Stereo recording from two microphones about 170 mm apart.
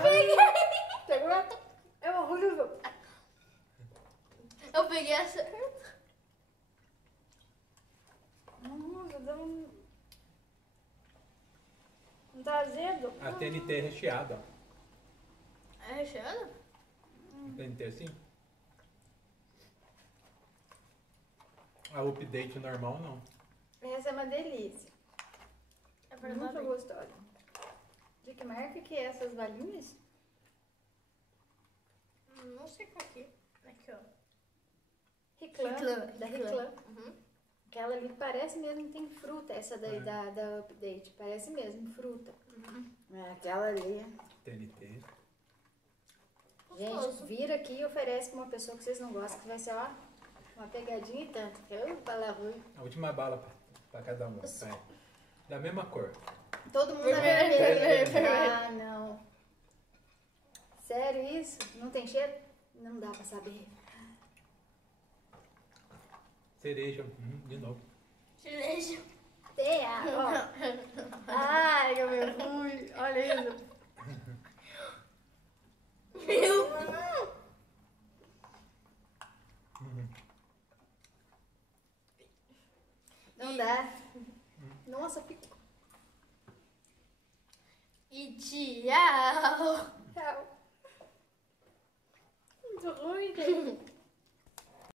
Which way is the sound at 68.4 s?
Centre (ahead or behind).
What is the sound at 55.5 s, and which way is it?
Speech, 10° right (ahead or behind).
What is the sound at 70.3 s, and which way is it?
Music, centre (ahead or behind).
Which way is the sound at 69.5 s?
15° left (ahead or behind).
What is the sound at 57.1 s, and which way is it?
Music, 5° right (ahead or behind).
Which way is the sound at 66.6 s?
15° right (ahead or behind).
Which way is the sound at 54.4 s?
Centre (ahead or behind).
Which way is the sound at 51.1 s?
10° left (ahead or behind).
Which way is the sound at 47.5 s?
15° left (ahead or behind).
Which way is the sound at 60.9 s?
15° left (ahead or behind).